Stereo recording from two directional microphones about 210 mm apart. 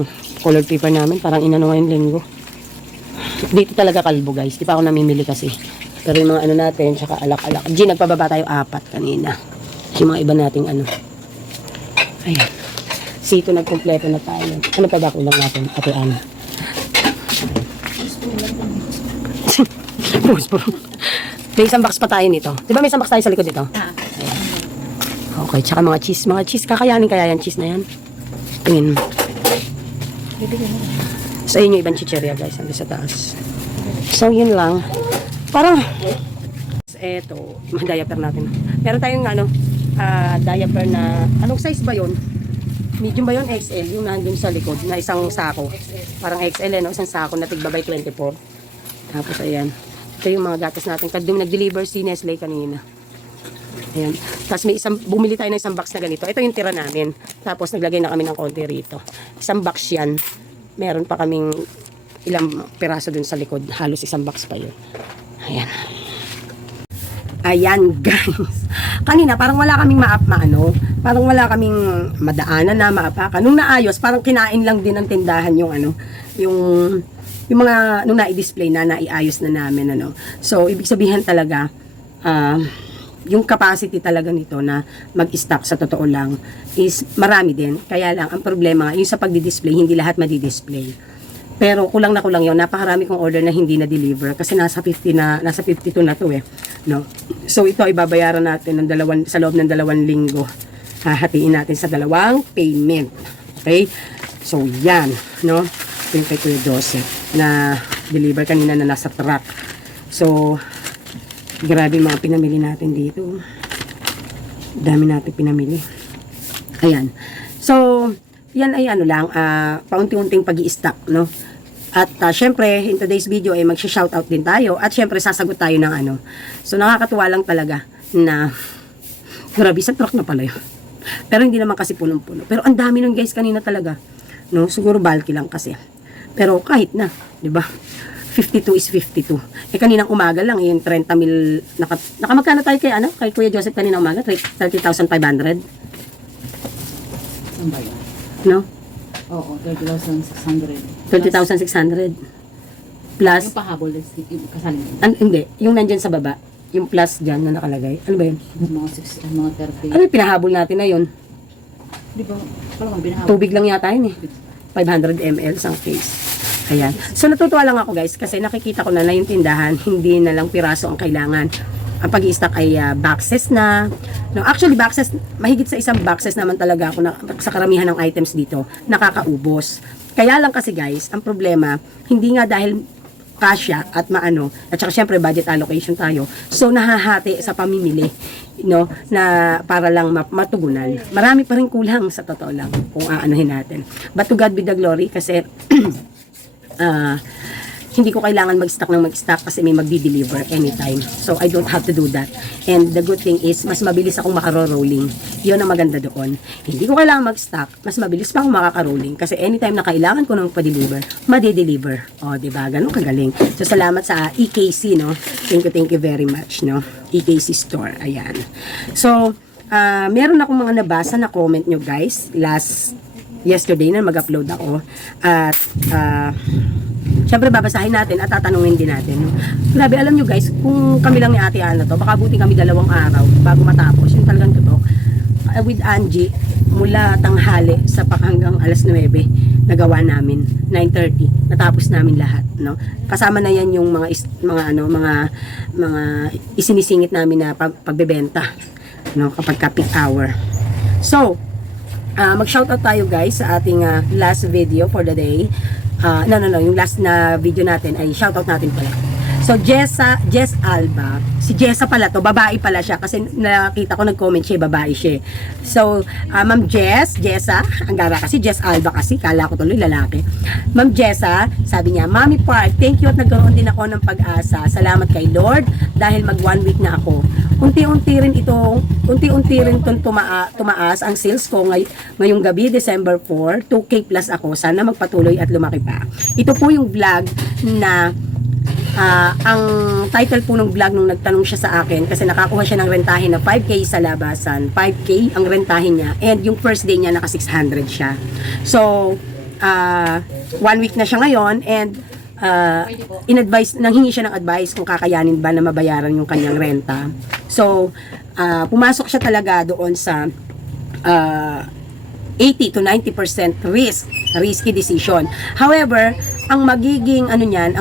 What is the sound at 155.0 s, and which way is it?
Speech, 5° left (ahead or behind).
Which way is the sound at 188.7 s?
5° right (ahead or behind).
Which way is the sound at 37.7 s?
5° right (ahead or behind).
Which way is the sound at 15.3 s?
10° right (ahead or behind).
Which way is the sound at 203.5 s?
5° right (ahead or behind).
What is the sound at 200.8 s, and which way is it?
Speech, 5° right (ahead or behind).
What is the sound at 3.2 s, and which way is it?
Speech, centre (ahead or behind).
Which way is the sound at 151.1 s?
Centre (ahead or behind).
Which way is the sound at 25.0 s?
10° right (ahead or behind).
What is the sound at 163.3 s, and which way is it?
Speech, 5° right (ahead or behind).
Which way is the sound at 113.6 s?
Centre (ahead or behind).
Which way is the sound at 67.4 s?
5° right (ahead or behind).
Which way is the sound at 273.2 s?
5° right (ahead or behind).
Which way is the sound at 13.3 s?
20° right (ahead or behind).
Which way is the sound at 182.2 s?
5° right (ahead or behind).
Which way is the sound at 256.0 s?
5° right (ahead or behind).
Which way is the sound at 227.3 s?
10° right (ahead or behind).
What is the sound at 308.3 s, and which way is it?
Speech, centre (ahead or behind).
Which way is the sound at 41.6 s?
15° right (ahead or behind).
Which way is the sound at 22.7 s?
10° left (ahead or behind).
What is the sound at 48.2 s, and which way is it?
Speech, 5° right (ahead or behind).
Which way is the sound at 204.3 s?
5° right (ahead or behind).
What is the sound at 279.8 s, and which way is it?
A woman's voice, 10° right (ahead or behind).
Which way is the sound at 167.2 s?
5° right (ahead or behind).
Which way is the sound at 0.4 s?
Centre (ahead or behind).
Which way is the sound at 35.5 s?
5° right (ahead or behind).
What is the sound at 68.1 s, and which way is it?
Speech, 5° right (ahead or behind).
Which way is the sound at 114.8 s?
Centre (ahead or behind).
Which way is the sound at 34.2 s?
5° left (ahead or behind).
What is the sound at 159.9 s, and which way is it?
Speech, 5° right (ahead or behind).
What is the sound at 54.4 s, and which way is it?
Speech, 20° right (ahead or behind).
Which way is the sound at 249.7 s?
Centre (ahead or behind).